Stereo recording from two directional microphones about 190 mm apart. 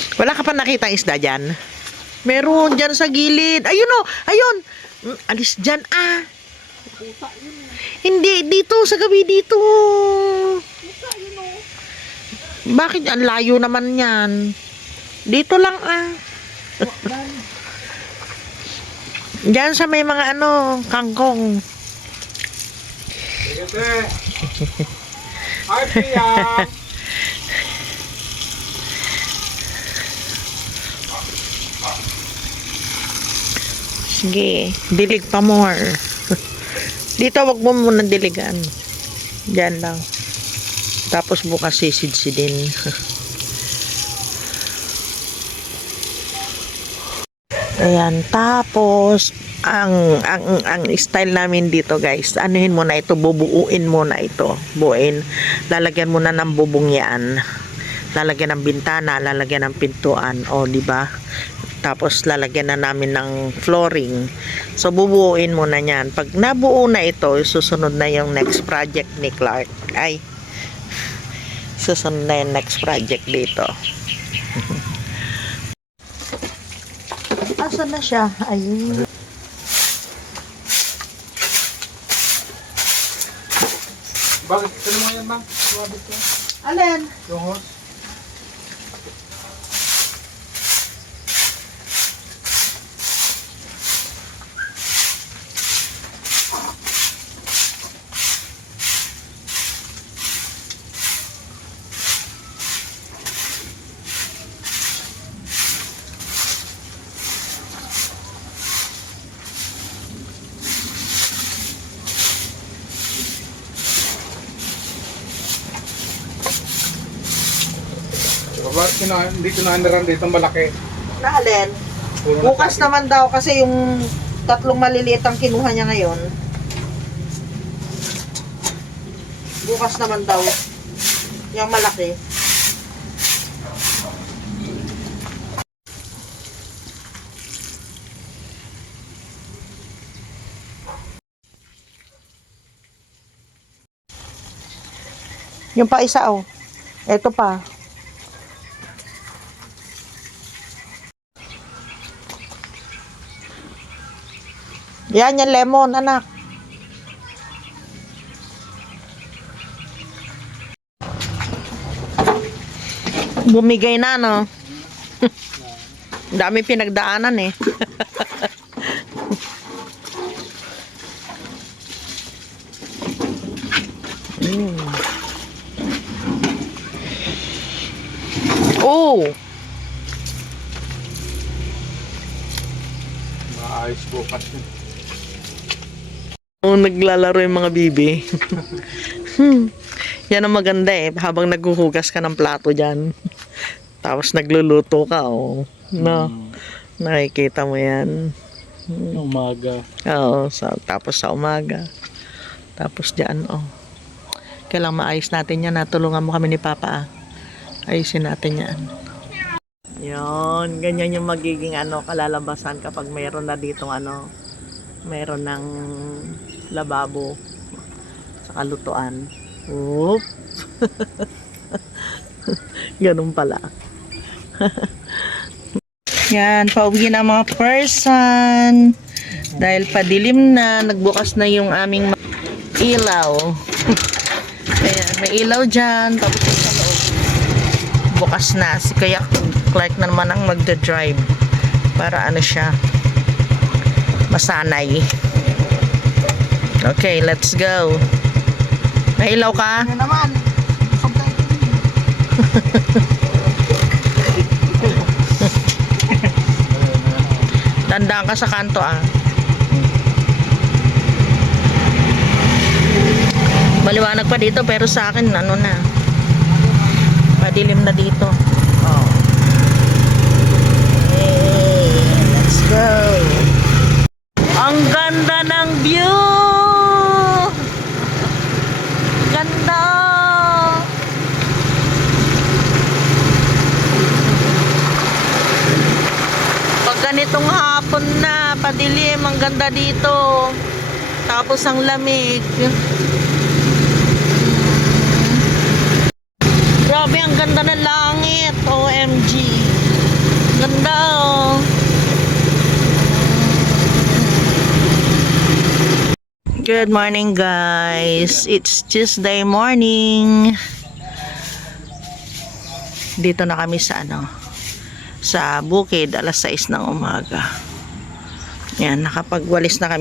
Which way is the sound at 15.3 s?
5° right (ahead or behind).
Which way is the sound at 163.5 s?
10° left (ahead or behind).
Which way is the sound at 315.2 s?
5° right (ahead or behind).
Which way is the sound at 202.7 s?
10° left (ahead or behind).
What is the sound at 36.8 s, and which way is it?
Speech, 15° right (ahead or behind).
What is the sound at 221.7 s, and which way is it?
Speech, 30° left (ahead or behind).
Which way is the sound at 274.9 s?
10° right (ahead or behind).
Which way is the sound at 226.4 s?
40° left (ahead or behind).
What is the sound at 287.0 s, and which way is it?
Boat, 15° right (ahead or behind).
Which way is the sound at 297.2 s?
20° left (ahead or behind).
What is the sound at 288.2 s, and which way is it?
Speech, 15° right (ahead or behind).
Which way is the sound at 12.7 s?
5° left (ahead or behind).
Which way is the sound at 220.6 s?
30° left (ahead or behind).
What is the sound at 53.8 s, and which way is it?
Speech, centre (ahead or behind).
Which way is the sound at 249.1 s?
5° right (ahead or behind).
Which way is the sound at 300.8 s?
5° right (ahead or behind).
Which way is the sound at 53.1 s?
Centre (ahead or behind).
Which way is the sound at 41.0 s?
10° right (ahead or behind).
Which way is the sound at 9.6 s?
20° left (ahead or behind).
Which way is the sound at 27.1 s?
Centre (ahead or behind).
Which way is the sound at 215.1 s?
40° left (ahead or behind).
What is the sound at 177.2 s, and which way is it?
Vehicle, 10° right (ahead or behind).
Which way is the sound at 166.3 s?
Centre (ahead or behind).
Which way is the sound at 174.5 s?
10° left (ahead or behind).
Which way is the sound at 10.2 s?
Centre (ahead or behind).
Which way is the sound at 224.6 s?
30° left (ahead or behind).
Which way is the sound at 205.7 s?
5° left (ahead or behind).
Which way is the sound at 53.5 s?
20° right (ahead or behind).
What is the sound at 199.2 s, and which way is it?
Speech, 35° left (ahead or behind).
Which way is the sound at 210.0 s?
5° left (ahead or behind).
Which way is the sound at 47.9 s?
10° right (ahead or behind).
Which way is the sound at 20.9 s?
5° right (ahead or behind).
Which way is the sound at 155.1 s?
5° right (ahead or behind).